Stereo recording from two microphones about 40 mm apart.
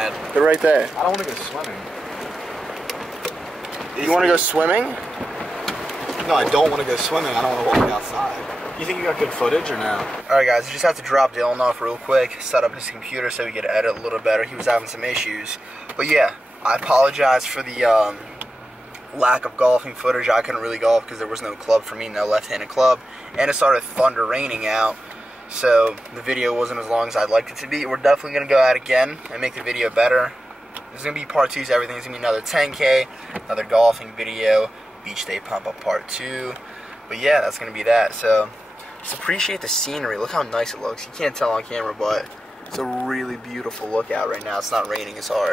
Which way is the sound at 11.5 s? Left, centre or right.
Right.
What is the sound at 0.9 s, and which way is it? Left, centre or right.
Speech, centre.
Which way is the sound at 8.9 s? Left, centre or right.
Centre.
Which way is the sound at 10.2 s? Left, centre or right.
Centre.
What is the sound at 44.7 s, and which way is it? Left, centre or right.
Speech, centre.